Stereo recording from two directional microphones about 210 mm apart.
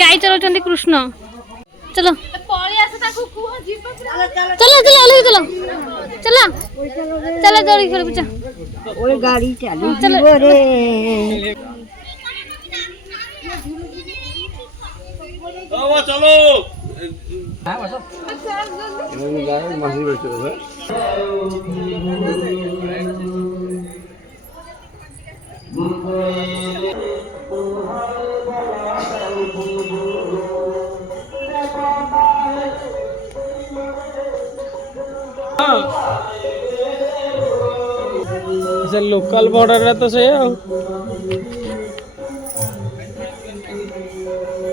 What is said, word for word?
गाई चलाउछन्ती कृष्ण चलो पळी आसे ताकू कुह जीव चलो चलो अलग चलो चलो चलो दौड़ी खेल पूछा ओए गाड़ी चालू जीव रे आओ चलो हां बसो ये गाड़ी मछली बेच रहे हैं से लोकल बॉर्डर तो से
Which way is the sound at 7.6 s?
20° left (ahead or behind).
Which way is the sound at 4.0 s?
50° left (ahead or behind).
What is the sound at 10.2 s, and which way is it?
Speech, 35° left (ahead or behind).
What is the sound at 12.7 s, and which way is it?
Children playing, 50° left (ahead or behind).